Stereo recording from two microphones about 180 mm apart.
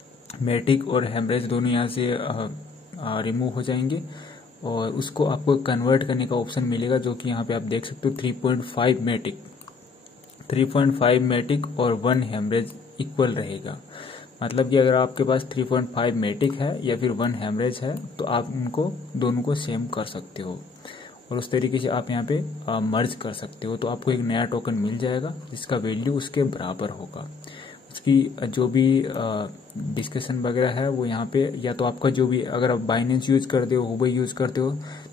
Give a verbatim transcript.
Matic और haemorrhage दोनों यहाँ से रिमूव हो जाएंगे और उसको आपको कन्वर्ट करने का ऑप्शन मिलेगा, जो कि यहाँ पे आप देख सकते हो three point five matic three point five matic और वन हेमरेज इक्वल रहेगा। मतलब कि अगर आपके पास थ्री पॉइंट फाइव मेटिक है या फिर वन हेमरेज है तो आप उनको दोनों को सेम कर सकते हो और उस तरीके से आप यहाँ पे मर्ज कर सकते हो। तो आपको एक नया टोकन मिल जाएगा जिसका वैल्यू उसके बराबर होगा। उसकी जो भी डिस्कशन वगैरह है वो यहाँ पे, या तो आपका जो भी, अगर आप बाइनेंस यूज करते हो, हुबई यूज करते हो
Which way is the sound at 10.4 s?
30° left (ahead or behind).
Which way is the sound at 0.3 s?
30° left (ahead or behind).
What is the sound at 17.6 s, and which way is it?
Speech, 30° left (ahead or behind).